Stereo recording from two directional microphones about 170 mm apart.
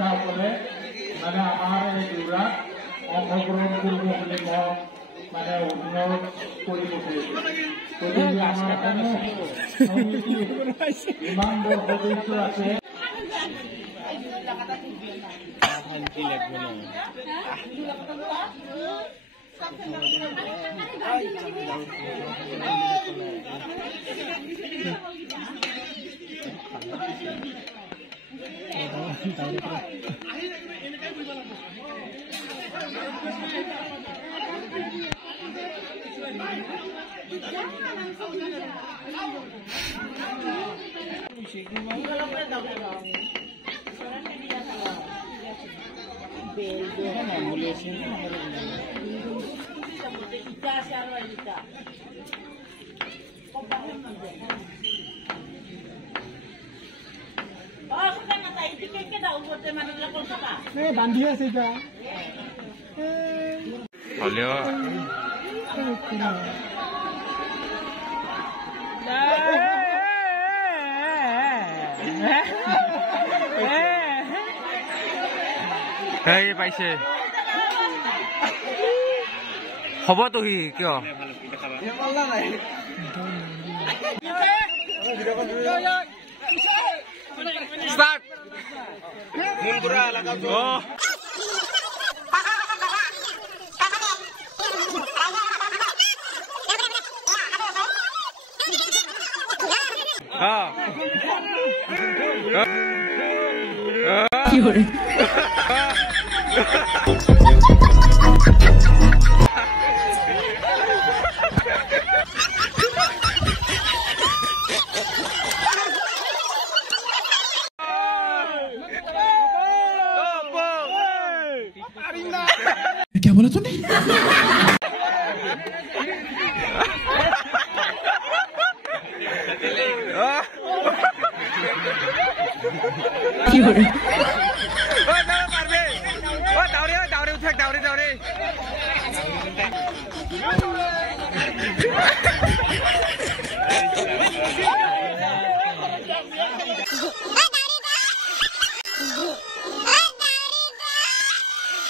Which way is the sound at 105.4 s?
Centre (ahead or behind).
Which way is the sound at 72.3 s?
90° left.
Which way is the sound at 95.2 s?
5° right (ahead or behind).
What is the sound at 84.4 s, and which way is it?
Chatter, 90° left.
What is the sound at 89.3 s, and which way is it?
A man's voice, 45° left (ahead or behind).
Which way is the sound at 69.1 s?
75° left (ahead or behind).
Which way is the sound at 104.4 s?
Centre (ahead or behind).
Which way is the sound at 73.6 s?
90° left.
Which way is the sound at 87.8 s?
Centre (ahead or behind).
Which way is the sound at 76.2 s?
15° left (ahead or behind).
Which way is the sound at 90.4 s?
5° left (ahead or behind).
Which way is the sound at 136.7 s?
15° left (ahead or behind).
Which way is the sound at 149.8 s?
Centre (ahead or behind).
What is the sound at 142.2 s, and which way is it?
Snicker, centre (ahead or behind).